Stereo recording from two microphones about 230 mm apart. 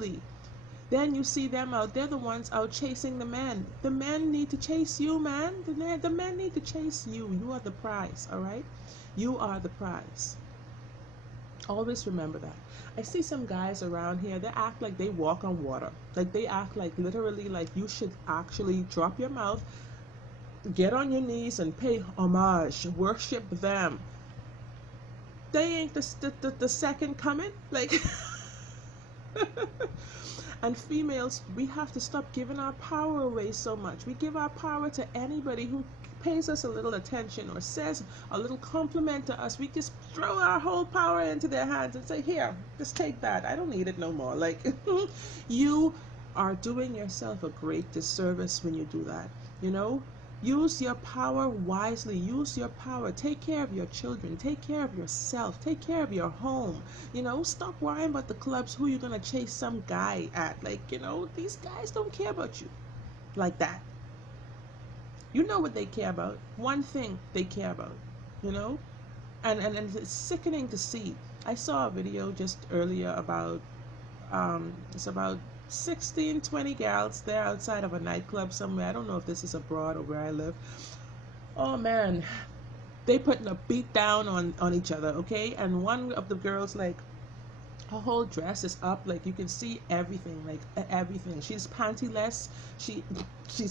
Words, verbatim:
Then you see them out, they're the ones out chasing the men. The men need to chase you, man. The men, the men need to chase you. You are the prize, all right? You are the prize. Always remember that. I see some guys around here, they act like they walk on water. Like they act like literally like you should actually drop your mouth, get on your knees and pay homage, worship them. They ain't the, the, the, the second coming. Like... And females, we have to stop giving our power away so much. We give our power to anybody who pays us a little attention or says a little compliment to us. We just throw our whole power into their hands and say, here, just take that. I don't need it no more. Like, you are doing yourself a great disservice when you do that. You know, use your power wisely. Use your power. Take care of your children. Take care of yourself. Take care of your home. You know, stop worrying about the clubs, who you're going to chase some guy at. Like, you know, these guys don't care about you like that. You know what they care about. One thing they care about, you know? And, and, and it's sickening to see. I saw a video just earlier about, um, it's about sixteen, twenty gals there outside of a nightclub somewhere. I don't know if this is abroad or where I live. Oh man, they putting a beat down on on each other, okay? And one of the girls, like, her whole dress is up, like you can see everything, like everything. She's pantyless. She she's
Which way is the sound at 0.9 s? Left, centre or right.
Centre.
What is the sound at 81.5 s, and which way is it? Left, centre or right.
Speech, centre.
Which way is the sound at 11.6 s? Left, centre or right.
Centre.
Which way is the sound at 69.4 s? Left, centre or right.
Centre.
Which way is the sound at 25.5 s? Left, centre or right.
Centre.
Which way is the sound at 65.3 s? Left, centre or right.
Centre.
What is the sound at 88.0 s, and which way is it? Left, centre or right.
Speech, centre.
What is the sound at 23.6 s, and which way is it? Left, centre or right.
A woman's voice, centre.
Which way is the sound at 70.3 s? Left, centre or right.
Centre.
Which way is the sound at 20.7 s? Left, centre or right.
Centre.